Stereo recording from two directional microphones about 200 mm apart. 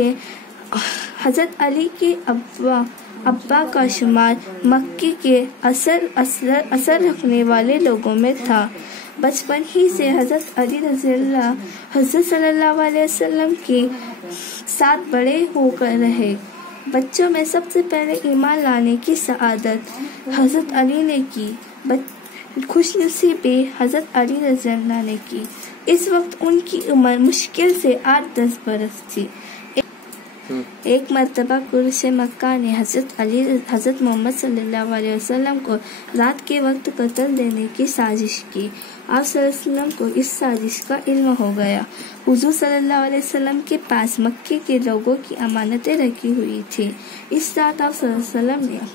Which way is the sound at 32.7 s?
50° left (ahead or behind).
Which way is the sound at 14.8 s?
45° left (ahead or behind).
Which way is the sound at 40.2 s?
50° left (ahead or behind).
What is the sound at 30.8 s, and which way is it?
Speech, 50° left (ahead or behind).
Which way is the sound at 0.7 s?
50° left (ahead or behind).